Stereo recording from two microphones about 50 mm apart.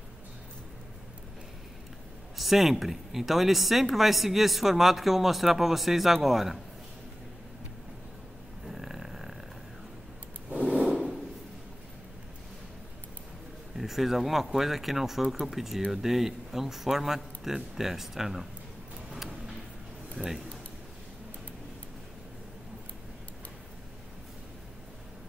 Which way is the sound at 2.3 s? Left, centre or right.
Centre.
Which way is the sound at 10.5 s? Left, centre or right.
Right.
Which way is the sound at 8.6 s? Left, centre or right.
Centre.